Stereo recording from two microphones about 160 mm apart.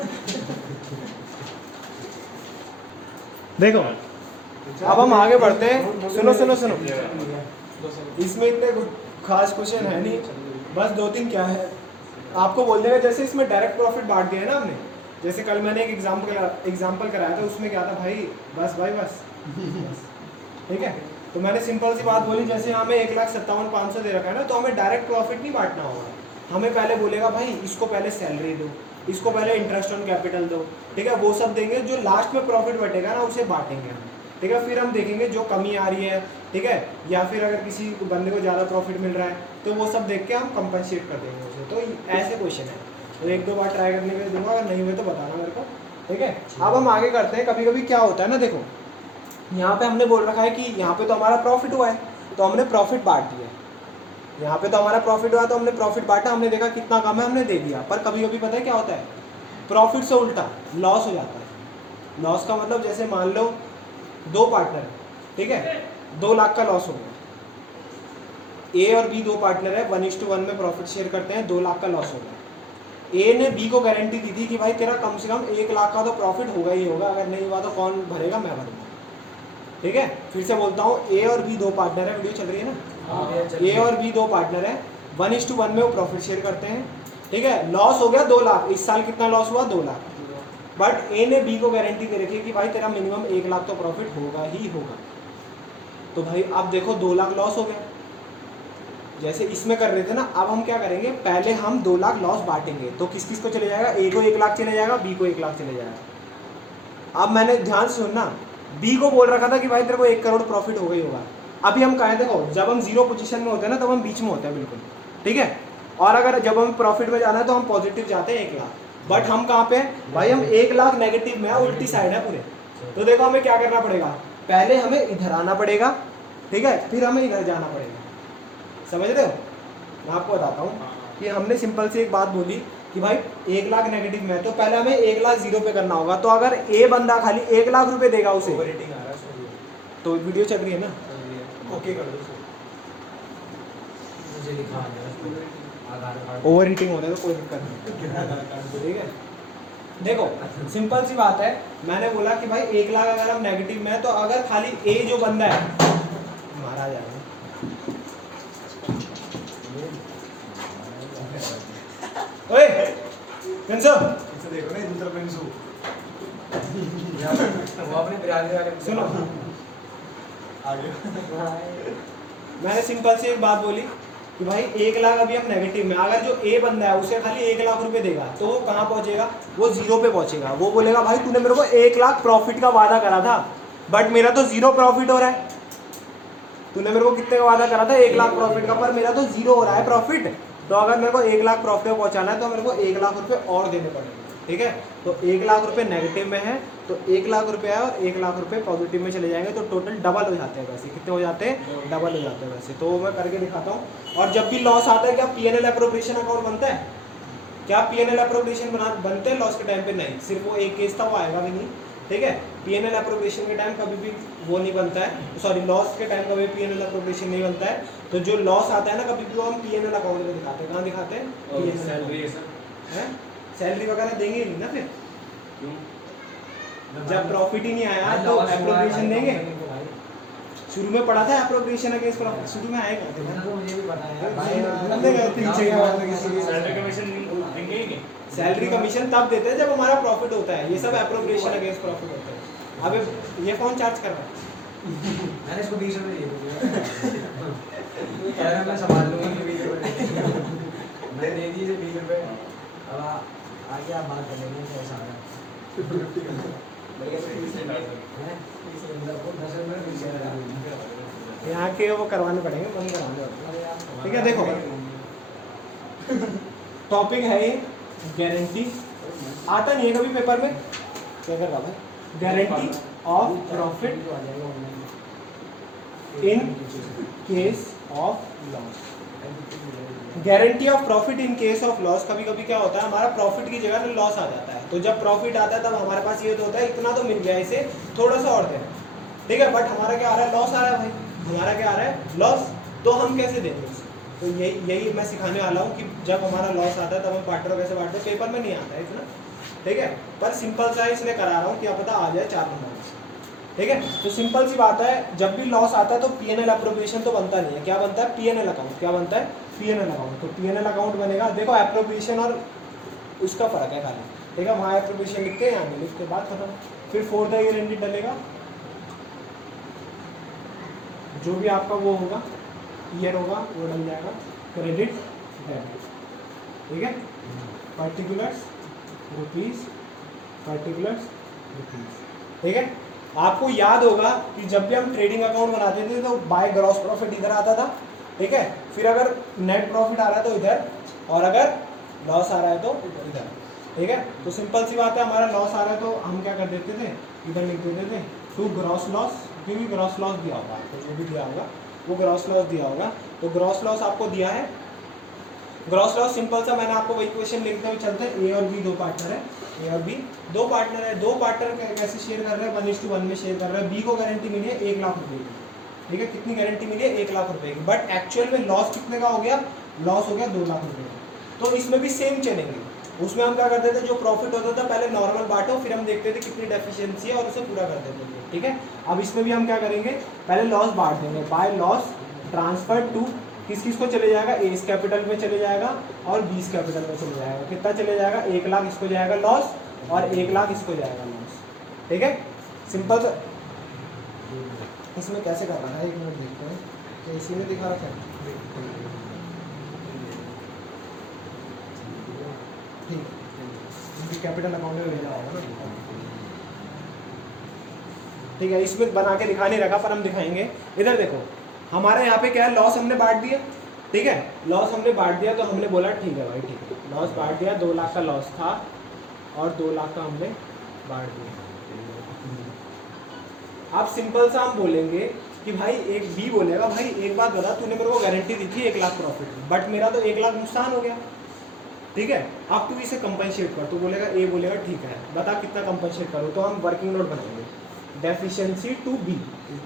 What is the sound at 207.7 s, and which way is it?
A man's voice, 40° left (ahead or behind).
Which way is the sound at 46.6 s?
30° right (ahead or behind).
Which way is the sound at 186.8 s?
15° left (ahead or behind).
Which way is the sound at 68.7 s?
35° left (ahead or behind).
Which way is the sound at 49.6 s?
25° left (ahead or behind).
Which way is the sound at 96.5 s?
35° left (ahead or behind).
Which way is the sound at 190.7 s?
10° left (ahead or behind).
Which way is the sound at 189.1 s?
20° left (ahead or behind).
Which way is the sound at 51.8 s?
15° left (ahead or behind).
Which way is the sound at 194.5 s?
50° left (ahead or behind).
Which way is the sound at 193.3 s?
30° left (ahead or behind).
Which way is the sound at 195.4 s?
10° left (ahead or behind).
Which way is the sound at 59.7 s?
35° left (ahead or behind).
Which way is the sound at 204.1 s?
50° left (ahead or behind).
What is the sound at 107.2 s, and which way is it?
A man's voice, 20° left (ahead or behind).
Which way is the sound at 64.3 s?
35° left (ahead or behind).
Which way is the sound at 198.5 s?
15° left (ahead or behind).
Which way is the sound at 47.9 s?
30° left (ahead or behind).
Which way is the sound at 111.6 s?
15° left (ahead or behind).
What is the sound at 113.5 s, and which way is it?
A man's voice, 5° left (ahead or behind).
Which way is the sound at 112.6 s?
40° left (ahead or behind).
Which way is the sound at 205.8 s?
40° left (ahead or behind).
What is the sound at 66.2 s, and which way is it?
A man's voice, 30° left (ahead or behind).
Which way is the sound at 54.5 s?
20° left (ahead or behind).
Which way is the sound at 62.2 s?
35° left (ahead or behind).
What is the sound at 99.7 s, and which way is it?
A woman's voice, 35° left (ahead or behind).